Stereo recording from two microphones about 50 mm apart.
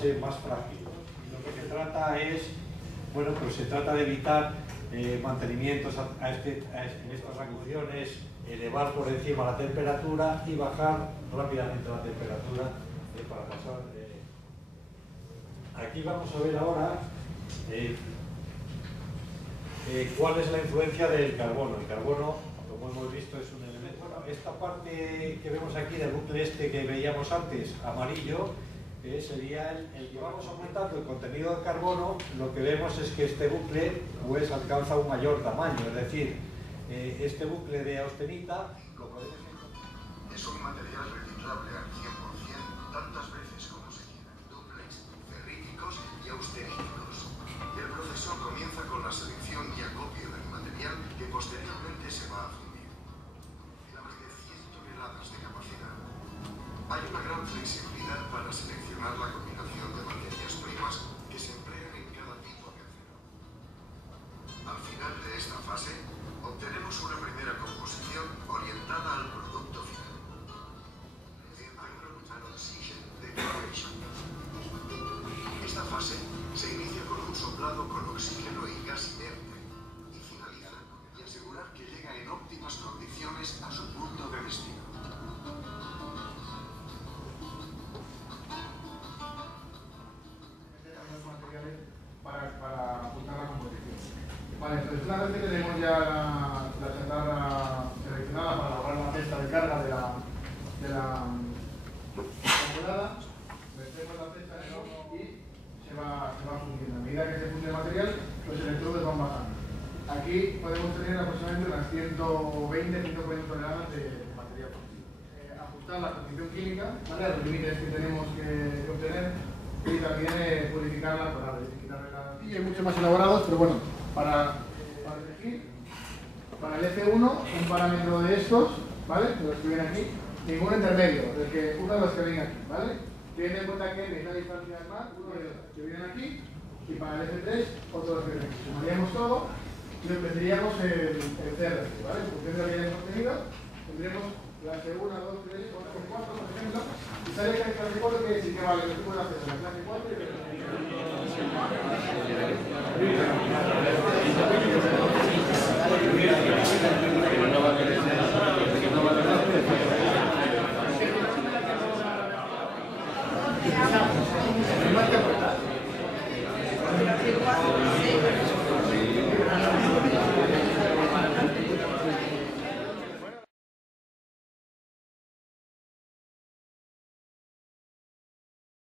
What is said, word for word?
más frágil. Lo que se trata es, bueno, pues se trata de evitar eh, mantenimientos a, a este, a este, en estas reacciones, elevar por encima la temperatura y bajar rápidamente la temperatura eh, para pasar. Eh. Aquí vamos a ver ahora eh, eh, cuál es la influencia del carbono. El carbono, como hemos visto, es un elemento. Bueno, esta parte que vemos aquí del bucle este que veíamos antes, amarillo, Eh, sería el, el que vamos aumentando el contenido de carbono. Lo que vemos es que este bucle pues alcanza un mayor tamaño, es decir, eh, este bucle de austenita lo podemos encontrar. Es un material reciclable al cien por cien, tantas veces como se quiera, duplex, ferríticos y austeníticos. Y el proceso comienza con la selección y acopio del material que posteriormente se va a fundir. Tiene más de cien toneladas de capacidad. Hay una gran flexibilidad para seleccionar la combinación de materias primas que se emplean en cada tipo de acero. Al final de esta fase, obtenemos una primera composición orientada al producto final. Esta fase se inicia con un soplado con oxígeno y gas inerte y finaliza y asegurar que llega en óptimas condiciones a su punto de destino. Para, para ajustar la composición. Vale, entonces una vez que tenemos ya la, la chatarra seleccionada para lograr la cesta de carga de la de la acumulada, metemos la cesta en el horno y se va, se va fundiendo. A medida que se funde el material, los electrodos van bajando. Aquí podemos tener aproximadamente unas ciento veinte a ciento cuarenta toneladas de, de material. Eh, ajustar la composición química, ¿vale? A los límites que tenemos que, que obtener. Y también eh, purificarla para quitarle la... Y hay mucho más elaborados, pero bueno, para, para elegir, para el F uno, un parámetro de estos, ¿vale? De los que vienen aquí, ningún intermedio, del que uno de los que vienen aquí, ¿vale? Tienen en cuenta que en la distancia del mar, uno de los que vienen aquí, y para el F tres, otro de los que vienen aquí. Sumaríamos todo y empezaríamos el, el C R, ¿vale? En función de lo que hayan contenido, tendremos la clase uno, dos, tres, cuatro, por ejemplo, y sale que la clase cuatro quiere decir que vale, lo que puedo hacer la clase cuatro y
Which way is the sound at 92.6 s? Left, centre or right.
Centre.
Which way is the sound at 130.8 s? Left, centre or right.
Left.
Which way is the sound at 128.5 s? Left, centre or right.
Left.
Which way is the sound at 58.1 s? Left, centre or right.
Left.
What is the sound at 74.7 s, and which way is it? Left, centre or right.
Music, left.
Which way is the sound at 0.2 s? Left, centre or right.
Centre.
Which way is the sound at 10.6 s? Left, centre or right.
Right.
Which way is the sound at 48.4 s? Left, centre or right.
Left.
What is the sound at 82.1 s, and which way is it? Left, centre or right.
Television, left.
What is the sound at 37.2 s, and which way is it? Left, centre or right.
A man's voice, centre.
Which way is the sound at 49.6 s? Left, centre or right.
Left.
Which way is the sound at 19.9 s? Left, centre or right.
Right.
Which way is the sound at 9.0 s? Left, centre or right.
Right.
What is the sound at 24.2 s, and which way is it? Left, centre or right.
A man's voice, centre.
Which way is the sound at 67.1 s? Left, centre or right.
Left.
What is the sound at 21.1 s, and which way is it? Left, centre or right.
Speech, centre.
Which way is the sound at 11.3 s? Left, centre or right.
Centre.